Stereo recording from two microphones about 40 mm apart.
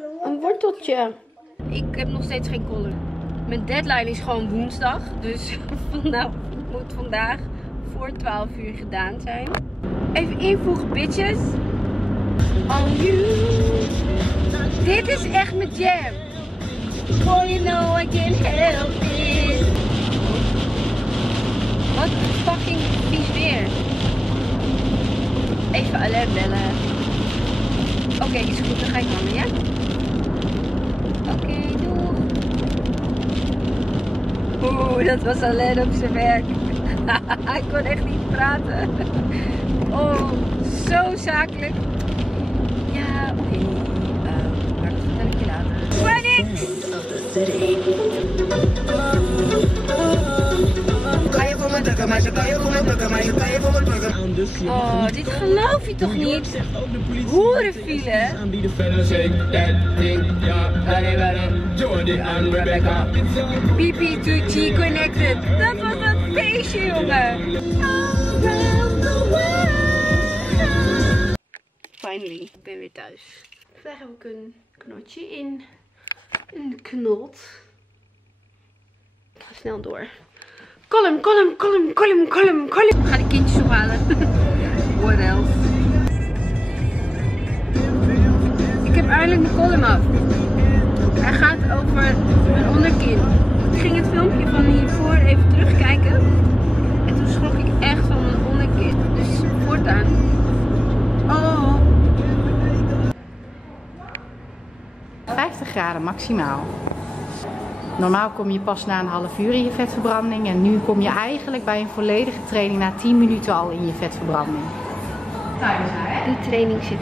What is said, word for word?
Een worteltje. Ik heb nog steeds geen collar. Mijn deadline is gewoon woensdag. Dus vanaf moet vandaag voor twaalf uur gedaan zijn. Even invoegen, bitches. Oh, you. Dit is echt mijn jam. Boy, you know I can't help it. Wat fucking vies weer. Even Alain bellen. Oké, okay, is goed. Dan ga ik hangen, ja? Oké, okay, doeg. Oeh, dat was Alain op zijn werk. Ik kon echt niet praten. Oh, zo zakelijk. Ja, oké. Okay. Uh, maar dat vertel ik je later. Maar niks! Oh, dit geloof je toch niet? Hoerenfile. P P two G connected. Dat was een feestje, jongen. Finally, ik ben weer thuis. Vandaag heb ik een knotje in. Een knot. Ik ga snel door. Column, column, column, column, column, column. Ik ga de kindjes ophalen. What else? Ik heb eindelijk mijn column af. Hij gaat over mijn onderkin. Ik ging het filmpje van hiervoor even terugkijken. En toen schrok ik echt van mijn onderkin. Dus voortaan. Oh. vijftig graden maximaal. Normaal kom je pas na een half uur in je vetverbranding en nu kom je eigenlijk bij een volledige training na tien minuten al in je vetverbranding. Die training zit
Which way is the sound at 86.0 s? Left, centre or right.
Centre.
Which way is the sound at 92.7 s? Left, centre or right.
Centre.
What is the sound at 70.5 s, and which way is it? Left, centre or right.
Music, centre.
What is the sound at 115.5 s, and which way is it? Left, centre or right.
A woman's voice, centre.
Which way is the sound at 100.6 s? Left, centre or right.
Left.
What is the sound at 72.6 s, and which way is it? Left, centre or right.
Speech, centre.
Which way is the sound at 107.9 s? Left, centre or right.
Left.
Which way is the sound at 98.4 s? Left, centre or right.
Centre.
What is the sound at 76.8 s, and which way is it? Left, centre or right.
Speech, centre.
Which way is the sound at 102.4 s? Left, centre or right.
Centre.